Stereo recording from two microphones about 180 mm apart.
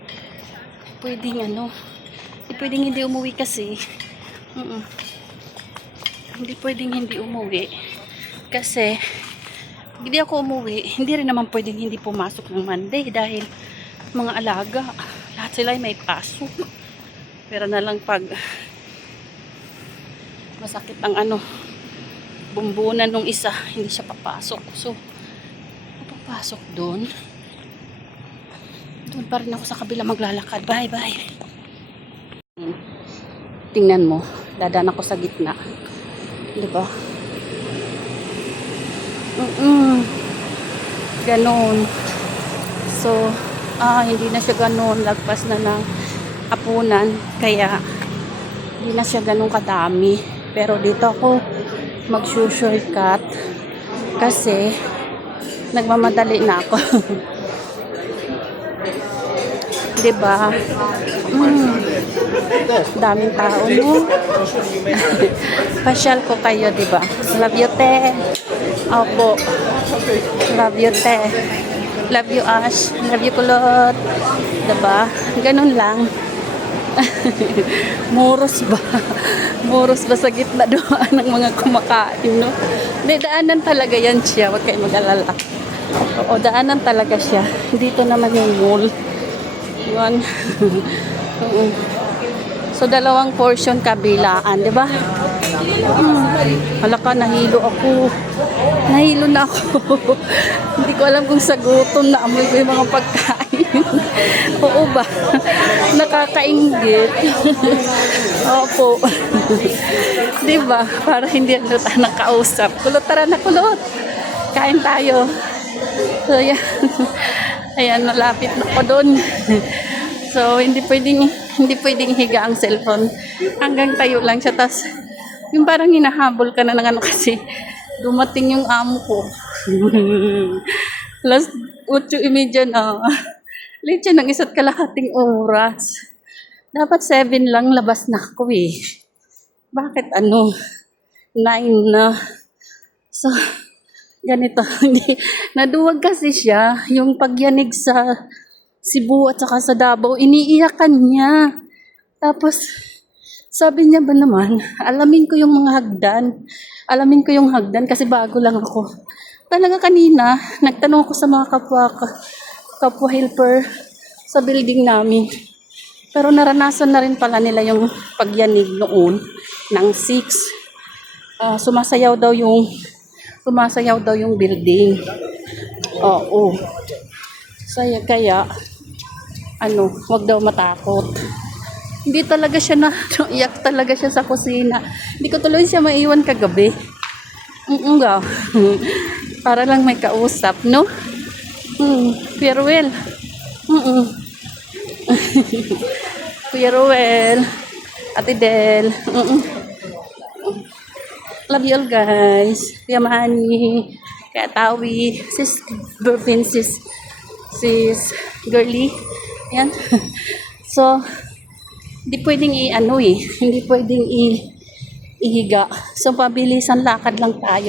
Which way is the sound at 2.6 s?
15° right (ahead or behind).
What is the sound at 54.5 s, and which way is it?
A woman's voice, 10° right (ahead or behind).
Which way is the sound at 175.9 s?
30° right (ahead or behind).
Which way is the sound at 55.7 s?
5° right (ahead or behind).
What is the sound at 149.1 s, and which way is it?
A woman's voice, 40° right (ahead or behind).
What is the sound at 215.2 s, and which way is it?
A woman's voice, 40° right (ahead or behind).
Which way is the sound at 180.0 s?
25° right (ahead or behind).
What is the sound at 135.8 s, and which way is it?
A woman's voice, centre (ahead or behind).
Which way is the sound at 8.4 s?
20° right (ahead or behind).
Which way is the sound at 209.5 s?
15° right (ahead or behind).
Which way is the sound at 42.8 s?
10° right (ahead or behind).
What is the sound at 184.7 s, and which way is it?
A woman's voice, 20° right (ahead or behind).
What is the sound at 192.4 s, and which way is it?
A woman's voice, 10° right (ahead or behind).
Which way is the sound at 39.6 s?
5° right (ahead or behind).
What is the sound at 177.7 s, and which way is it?
A woman's voice, 20° right (ahead or behind).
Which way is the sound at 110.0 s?
Centre (ahead or behind).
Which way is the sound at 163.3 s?
20° right (ahead or behind).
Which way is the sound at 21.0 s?
10° right (ahead or behind).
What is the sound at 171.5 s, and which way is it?
A woman's voice, 15° right (ahead or behind).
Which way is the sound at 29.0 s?
10° right (ahead or behind).